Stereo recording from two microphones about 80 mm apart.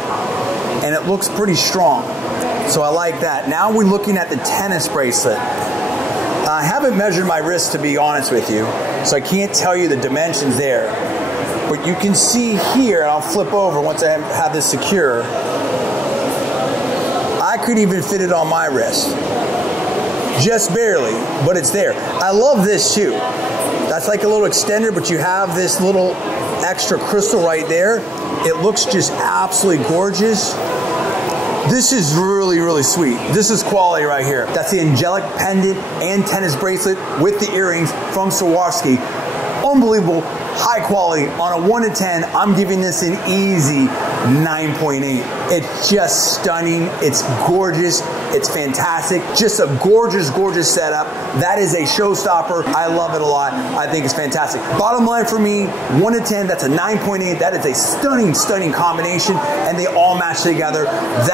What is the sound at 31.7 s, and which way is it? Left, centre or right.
Speech, right.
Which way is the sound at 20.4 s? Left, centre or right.
Right.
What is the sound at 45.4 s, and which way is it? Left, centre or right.
Speech, right.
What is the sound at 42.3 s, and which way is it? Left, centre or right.
Speech, right.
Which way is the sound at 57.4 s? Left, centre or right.
Right.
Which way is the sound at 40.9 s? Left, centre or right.
Right.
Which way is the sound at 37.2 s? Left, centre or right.
Right.